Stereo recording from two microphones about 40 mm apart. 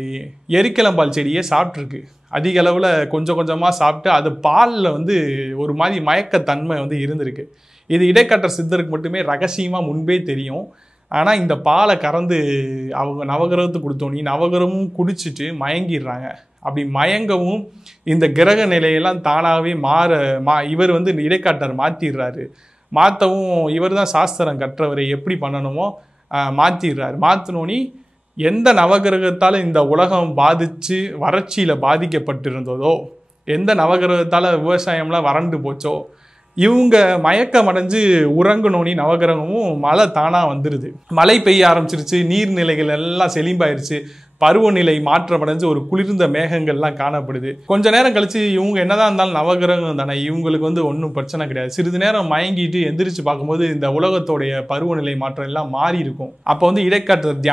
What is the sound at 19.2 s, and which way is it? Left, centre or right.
A man's voice, centre.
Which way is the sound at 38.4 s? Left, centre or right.
Right.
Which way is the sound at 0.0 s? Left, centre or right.
Centre.